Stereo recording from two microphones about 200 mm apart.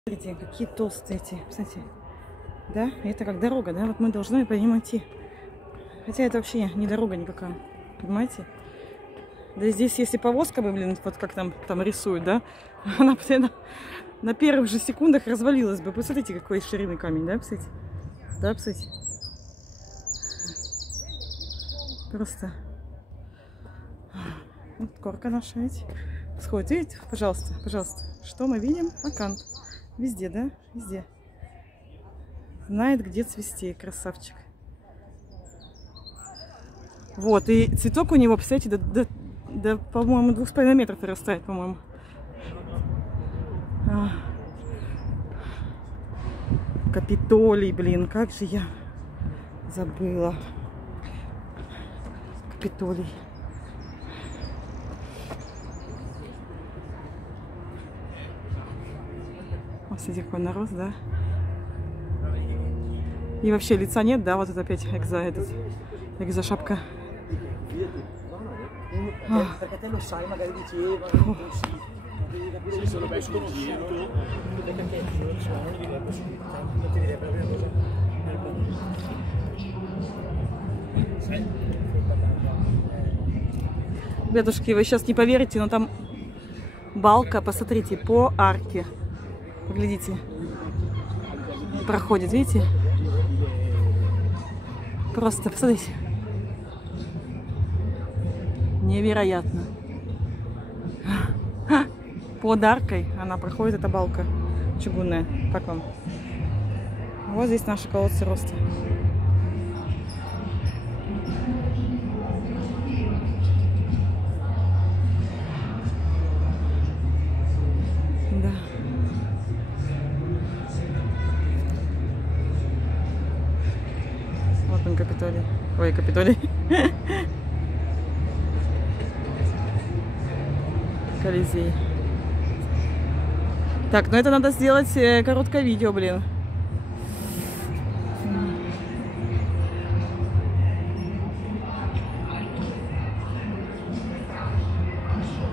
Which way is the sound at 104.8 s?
5° left (ahead or behind).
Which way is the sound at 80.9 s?
50° right (ahead or behind).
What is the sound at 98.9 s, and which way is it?
Speech, centre (ahead or behind).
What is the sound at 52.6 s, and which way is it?
A woman's voice, centre (ahead or behind).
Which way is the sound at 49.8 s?
Centre (ahead or behind).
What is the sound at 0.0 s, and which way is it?
Speech, 5° left (ahead or behind).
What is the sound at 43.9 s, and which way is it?
Speech, 5° right (ahead or behind).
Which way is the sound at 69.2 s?
Centre (ahead or behind).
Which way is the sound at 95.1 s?
Centre (ahead or behind).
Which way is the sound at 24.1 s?
Centre (ahead or behind).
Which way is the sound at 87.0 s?
Centre (ahead or behind).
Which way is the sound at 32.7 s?
5° right (ahead or behind).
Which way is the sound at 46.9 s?
10° left (ahead or behind).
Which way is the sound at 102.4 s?
Centre (ahead or behind).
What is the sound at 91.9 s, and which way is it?
Speech, centre (ahead or behind).